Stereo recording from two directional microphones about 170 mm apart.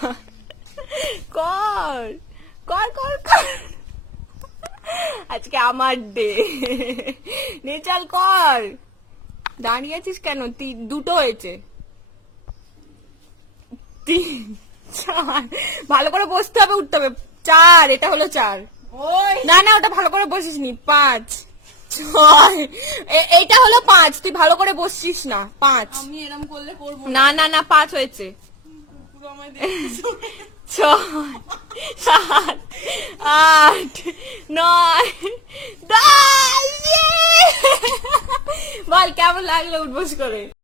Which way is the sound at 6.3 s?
15° right (ahead or behind).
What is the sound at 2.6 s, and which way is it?
A woman's voice, 15° right (ahead or behind).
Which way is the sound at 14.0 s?
15° right (ahead or behind).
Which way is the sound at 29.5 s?
Centre (ahead or behind).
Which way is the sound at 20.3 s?
15° right (ahead or behind).